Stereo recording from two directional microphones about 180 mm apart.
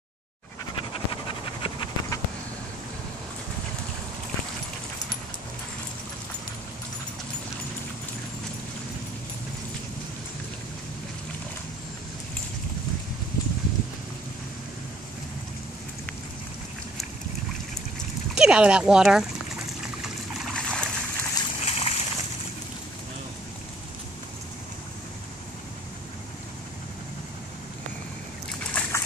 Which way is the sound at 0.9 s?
30° left (ahead or behind).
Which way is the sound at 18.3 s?
5° right (ahead or behind).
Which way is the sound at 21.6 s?
35° left (ahead or behind).